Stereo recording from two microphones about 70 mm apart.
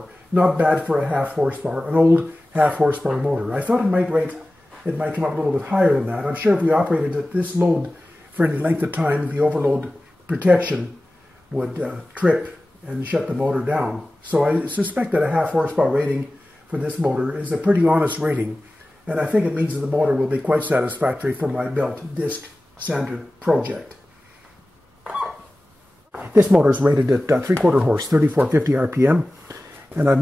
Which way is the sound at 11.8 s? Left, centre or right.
Centre.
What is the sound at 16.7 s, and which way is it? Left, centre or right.
Speech, centre.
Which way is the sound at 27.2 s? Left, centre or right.
Right.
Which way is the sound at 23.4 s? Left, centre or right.
Right.